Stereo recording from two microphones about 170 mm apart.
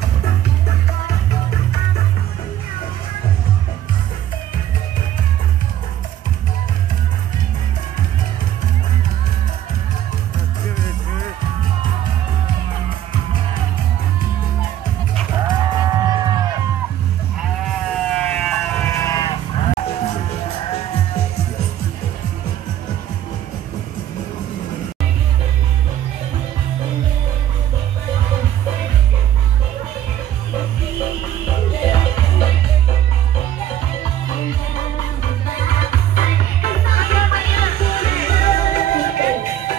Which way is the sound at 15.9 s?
25° right (ahead or behind).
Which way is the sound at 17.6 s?
5° left (ahead or behind).